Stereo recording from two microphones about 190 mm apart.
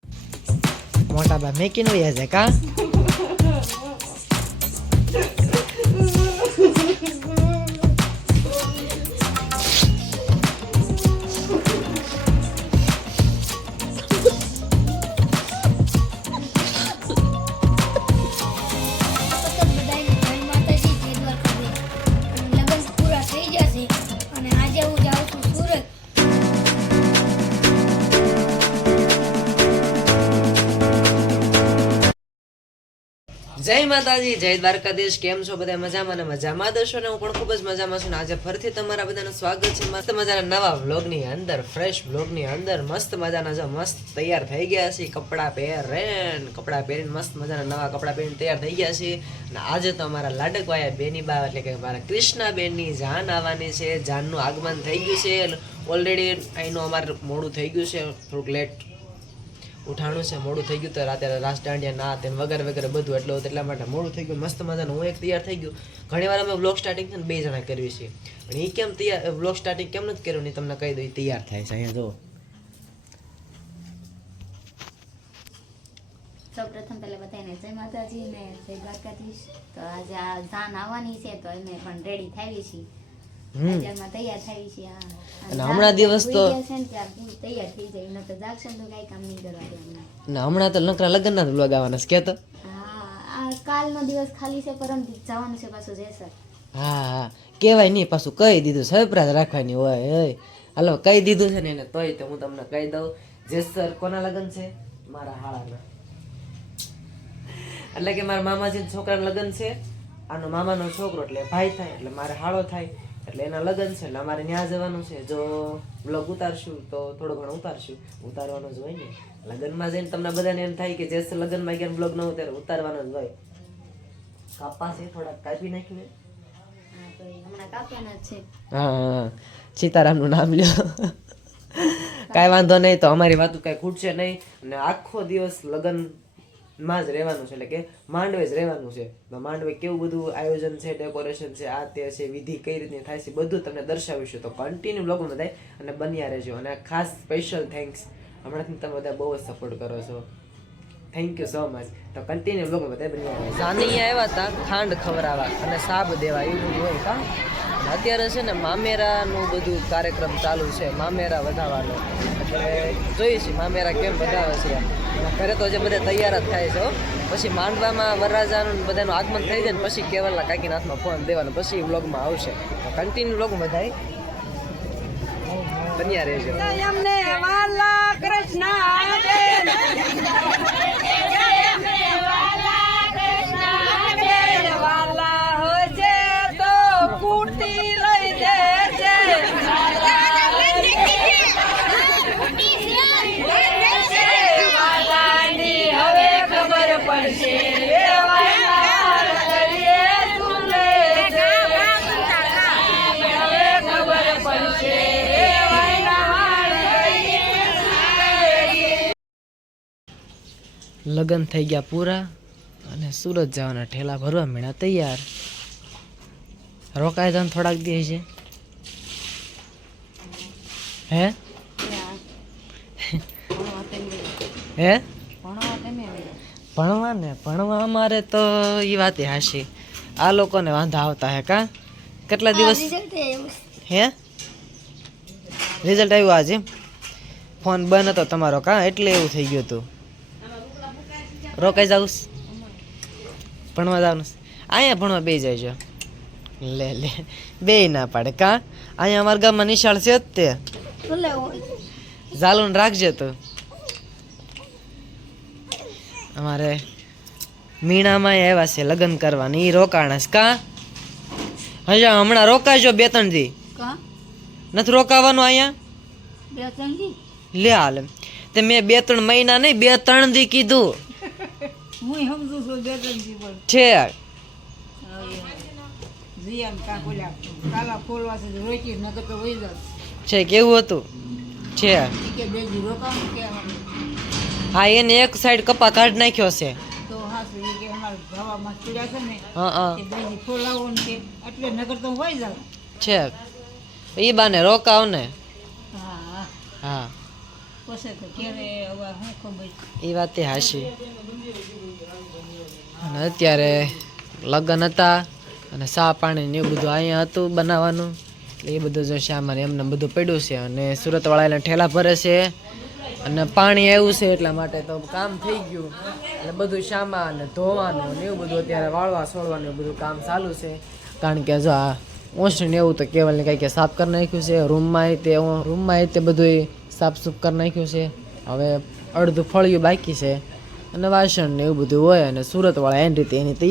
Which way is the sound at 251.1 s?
15° left (ahead or behind).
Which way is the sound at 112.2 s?
10° left (ahead or behind).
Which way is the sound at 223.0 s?
Centre (ahead or behind).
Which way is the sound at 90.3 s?
20° left (ahead or behind).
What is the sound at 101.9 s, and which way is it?
Speech, 5° right (ahead or behind).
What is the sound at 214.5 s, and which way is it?
Speech, 5° left (ahead or behind).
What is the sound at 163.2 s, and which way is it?
Speech, centre (ahead or behind).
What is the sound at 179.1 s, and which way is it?
Chatter, 60° left (ahead or behind).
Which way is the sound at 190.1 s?
50° left (ahead or behind).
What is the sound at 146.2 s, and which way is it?
Speech, 10° left (ahead or behind).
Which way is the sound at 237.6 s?
Centre (ahead or behind).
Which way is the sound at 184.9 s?
5° left (ahead or behind).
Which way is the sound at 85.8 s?
20° left (ahead or behind).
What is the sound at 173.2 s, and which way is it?
Speech, centre (ahead or behind).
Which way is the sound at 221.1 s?
Centre (ahead or behind).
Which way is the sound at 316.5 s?
5° left (ahead or behind).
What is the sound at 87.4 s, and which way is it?
Speech, 20° right (ahead or behind).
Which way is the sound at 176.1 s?
5° left (ahead or behind).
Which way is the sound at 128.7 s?
15° left (ahead or behind).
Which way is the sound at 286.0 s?
5° left (ahead or behind).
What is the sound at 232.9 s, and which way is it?
A woman's voice, 10° left (ahead or behind).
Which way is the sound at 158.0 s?
5° left (ahead or behind).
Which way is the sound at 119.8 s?
15° left (ahead or behind).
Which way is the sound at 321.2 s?
5° right (ahead or behind).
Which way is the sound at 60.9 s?
Centre (ahead or behind).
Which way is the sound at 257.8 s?
5° left (ahead or behind).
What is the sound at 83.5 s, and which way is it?
A woman's voice, 15° left (ahead or behind).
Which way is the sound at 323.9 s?
20° right (ahead or behind).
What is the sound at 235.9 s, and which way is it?
Speech, centre (ahead or behind).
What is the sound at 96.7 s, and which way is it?
Speech, 20° left (ahead or behind).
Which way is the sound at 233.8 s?
Centre (ahead or behind).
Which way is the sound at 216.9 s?
Centre (ahead or behind).